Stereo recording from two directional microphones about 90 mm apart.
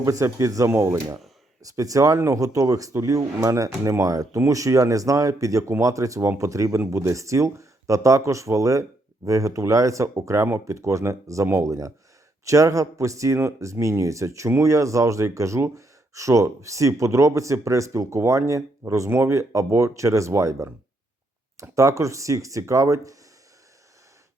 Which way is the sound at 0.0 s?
35° right (ahead or behind).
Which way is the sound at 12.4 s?
35° right (ahead or behind).